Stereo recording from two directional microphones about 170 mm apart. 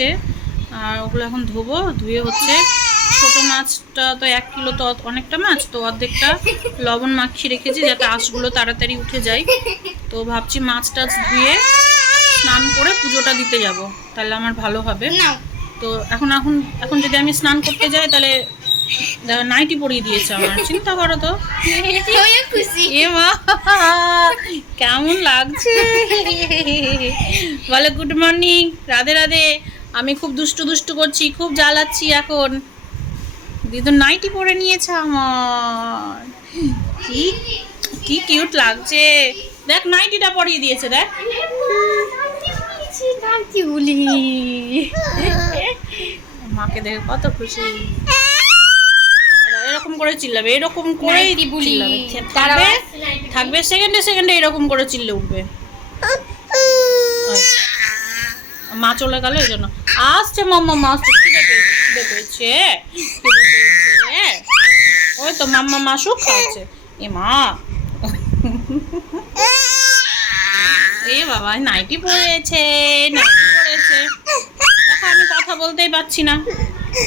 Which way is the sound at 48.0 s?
10° right (ahead or behind).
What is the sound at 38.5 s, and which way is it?
A woman's voice, 5° left (ahead or behind).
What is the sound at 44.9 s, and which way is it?
A child's voice, 20° right (ahead or behind).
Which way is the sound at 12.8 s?
5° right (ahead or behind).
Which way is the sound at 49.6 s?
5° left (ahead or behind).